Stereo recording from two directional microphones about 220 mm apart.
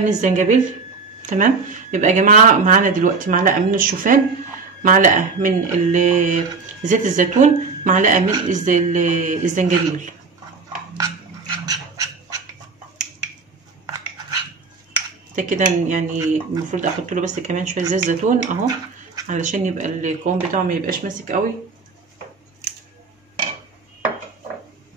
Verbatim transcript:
الزنجبيل. تمام. يبقى يا جماعه معانا دلوقتي معلقه من الشوفان، معلقه من زيت الزيتون، معلقه من الزنجبيل. ده كده يعني المفروض احط له بس كمان شويه زيت زيتون اهو علشان يبقى القوام بتاعه ما يبقاش ماسك قوي.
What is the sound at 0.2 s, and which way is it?
Speech, 35° right (ahead or behind).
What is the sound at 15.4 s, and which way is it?
Speech, 35° right (ahead or behind).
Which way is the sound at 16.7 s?
35° right (ahead or behind).